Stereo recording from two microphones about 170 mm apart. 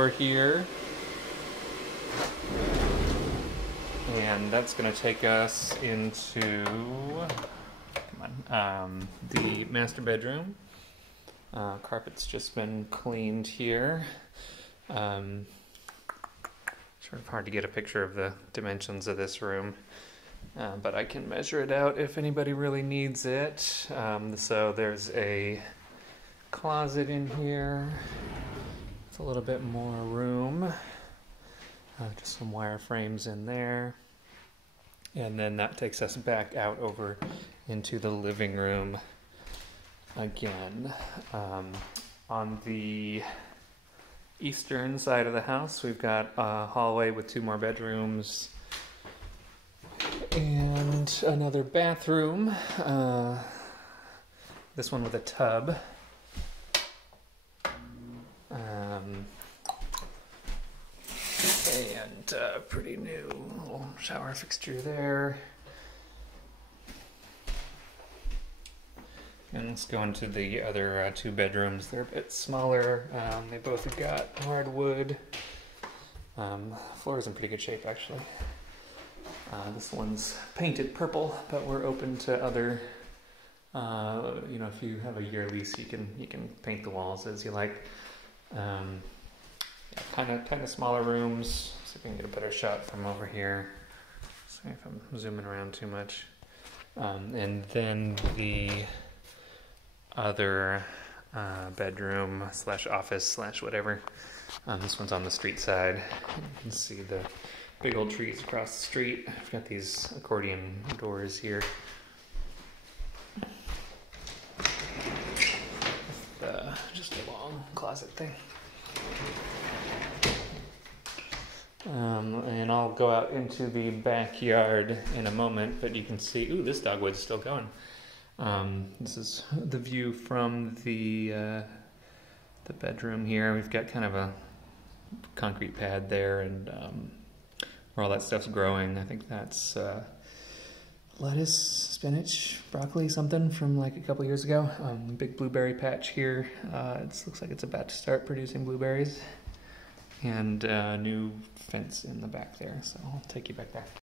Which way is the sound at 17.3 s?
5° right (ahead or behind).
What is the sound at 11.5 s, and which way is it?
Speech, 30° right (ahead or behind).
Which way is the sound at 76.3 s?
30° right (ahead or behind).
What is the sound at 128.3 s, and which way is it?
Speech, 25° right (ahead or behind).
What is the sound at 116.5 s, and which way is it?
Speech, 35° right (ahead or behind).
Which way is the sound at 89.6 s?
25° right (ahead or behind).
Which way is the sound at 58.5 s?
15° right (ahead or behind).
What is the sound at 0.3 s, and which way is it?
Speech, 30° right (ahead or behind).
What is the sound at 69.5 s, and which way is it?
Speech, 45° right (ahead or behind).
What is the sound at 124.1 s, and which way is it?
Speech, 45° right (ahead or behind).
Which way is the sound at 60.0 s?
30° right (ahead or behind).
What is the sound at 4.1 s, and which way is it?
Speech, 25° right (ahead or behind).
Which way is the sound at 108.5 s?
25° right (ahead or behind).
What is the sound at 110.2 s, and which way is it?
Speech, 20° right (ahead or behind).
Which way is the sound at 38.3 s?
45° right (ahead or behind).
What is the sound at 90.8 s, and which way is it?
Speech, 30° right (ahead or behind).